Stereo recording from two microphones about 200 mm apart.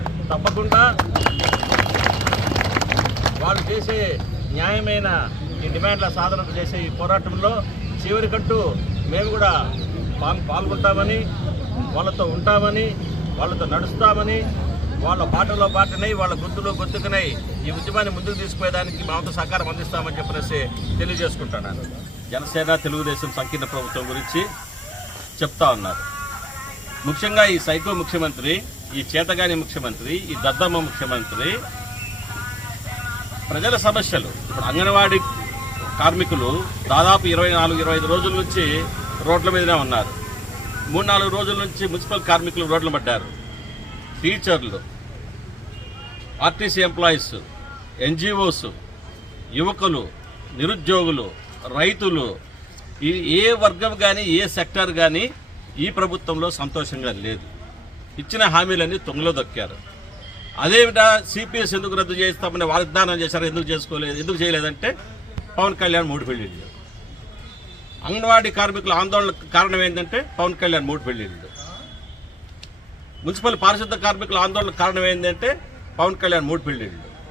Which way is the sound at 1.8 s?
5° left (ahead or behind).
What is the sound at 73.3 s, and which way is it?
A man's voice, 5° left (ahead or behind).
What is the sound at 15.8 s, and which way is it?
Speech, centre (ahead or behind).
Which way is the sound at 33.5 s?
5° left (ahead or behind).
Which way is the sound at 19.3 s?
5° left (ahead or behind).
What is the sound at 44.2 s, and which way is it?
A man's voice, 5° left (ahead or behind).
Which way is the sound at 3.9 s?
35° right (ahead or behind).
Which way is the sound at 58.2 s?
10° left (ahead or behind).